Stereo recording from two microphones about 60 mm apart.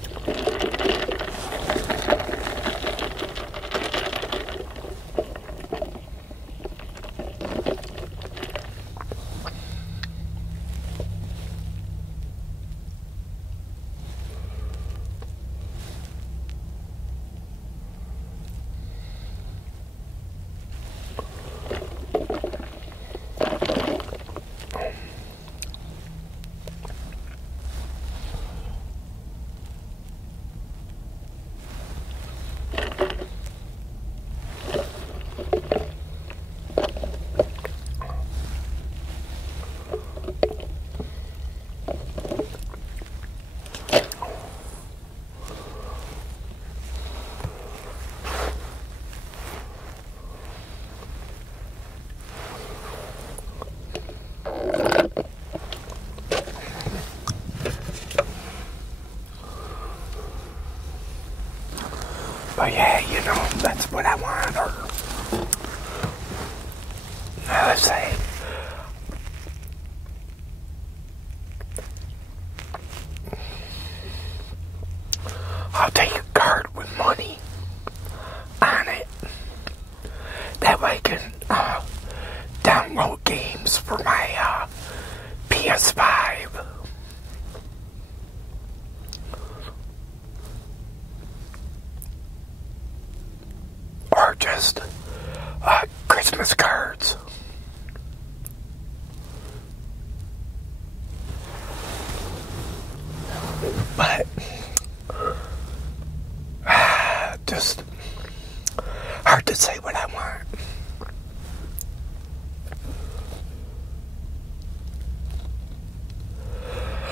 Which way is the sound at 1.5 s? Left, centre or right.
Left.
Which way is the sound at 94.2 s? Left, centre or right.
Left.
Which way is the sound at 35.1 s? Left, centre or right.
Centre.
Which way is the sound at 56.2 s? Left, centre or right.
Centre.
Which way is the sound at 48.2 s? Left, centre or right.
Centre.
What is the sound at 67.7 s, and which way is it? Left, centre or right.
Whispering, left.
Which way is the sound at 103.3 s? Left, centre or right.
Centre.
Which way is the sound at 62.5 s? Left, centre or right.
Left.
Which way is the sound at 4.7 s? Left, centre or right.
Centre.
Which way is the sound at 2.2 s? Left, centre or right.
Left.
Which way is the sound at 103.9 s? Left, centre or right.
Centre.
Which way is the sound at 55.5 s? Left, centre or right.
Left.